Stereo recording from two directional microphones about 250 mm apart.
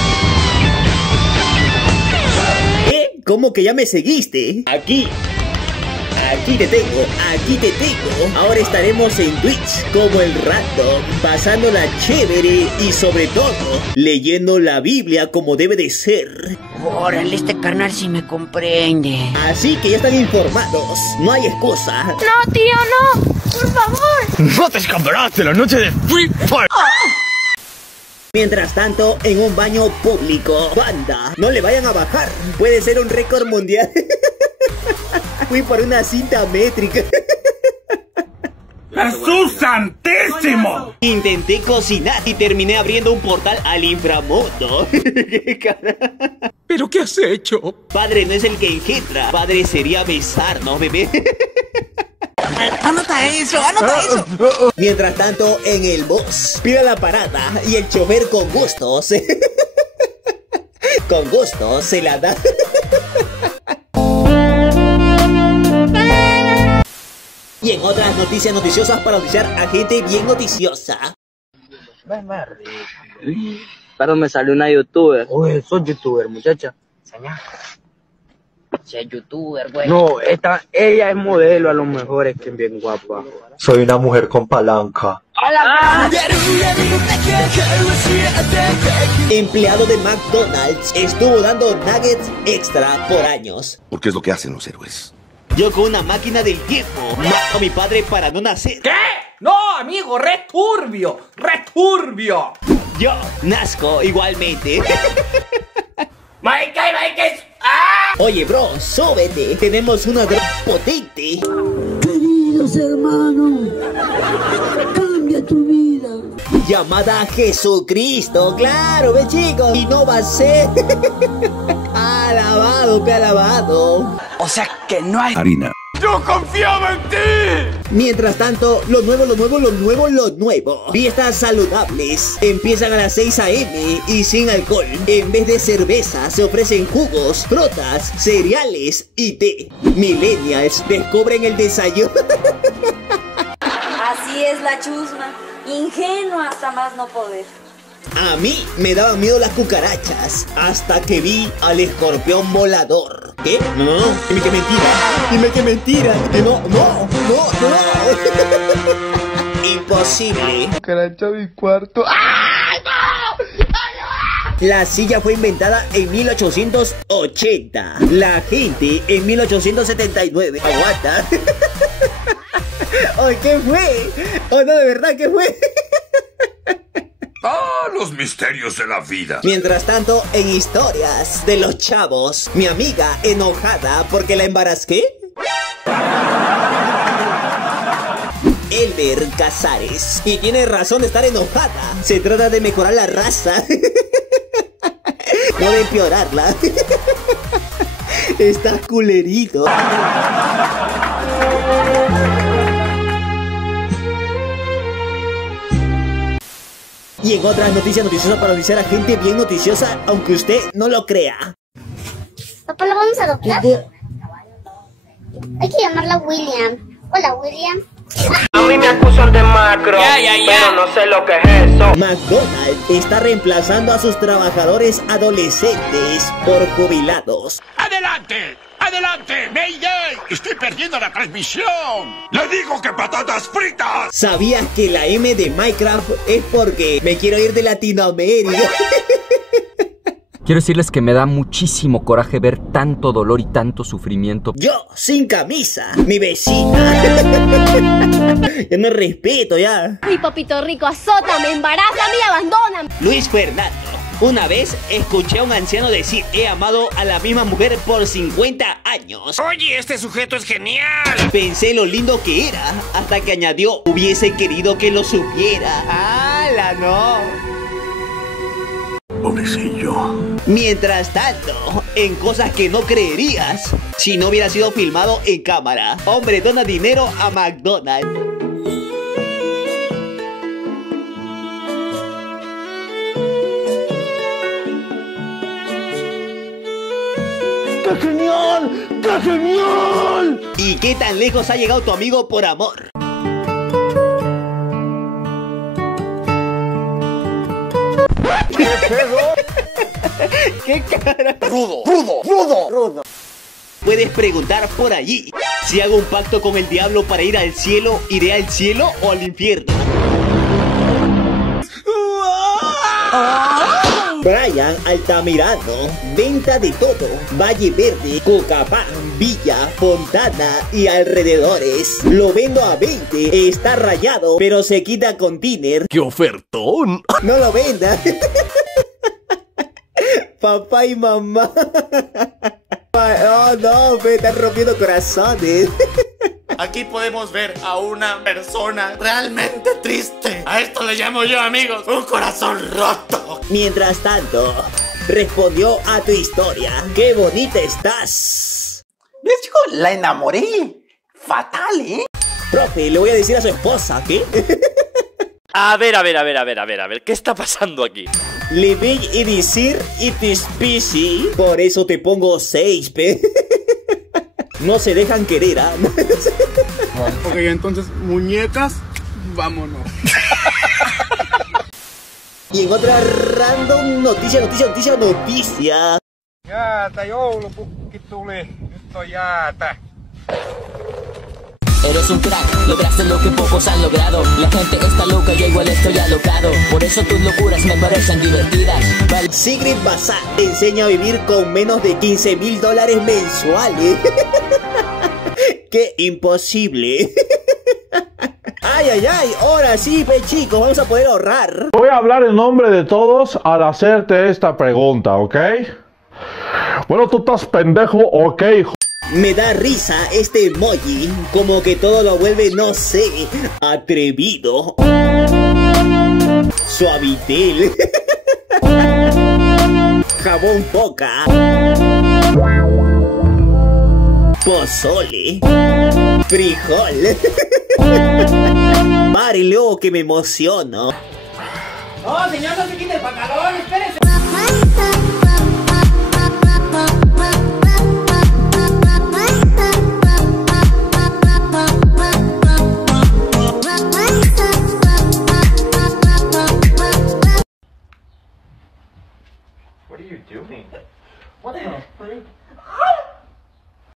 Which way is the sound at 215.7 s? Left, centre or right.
Centre.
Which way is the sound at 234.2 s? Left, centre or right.
Left.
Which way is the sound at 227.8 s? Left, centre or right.
Centre.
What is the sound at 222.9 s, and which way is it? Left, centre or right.
Speech, left.